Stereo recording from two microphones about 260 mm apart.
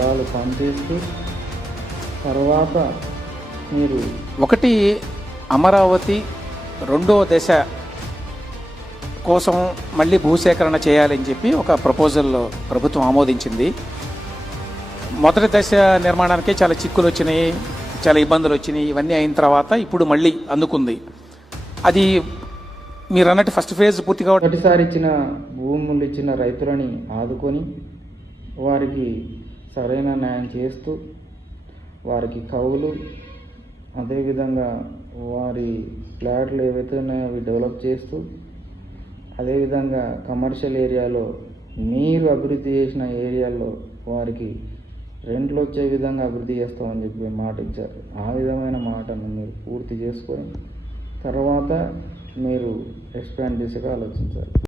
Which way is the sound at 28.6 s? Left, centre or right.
Right.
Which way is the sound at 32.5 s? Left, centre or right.
Right.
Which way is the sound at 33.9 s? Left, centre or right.
Right.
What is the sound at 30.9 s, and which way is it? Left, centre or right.
Speech, right.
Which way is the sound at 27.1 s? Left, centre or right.
Right.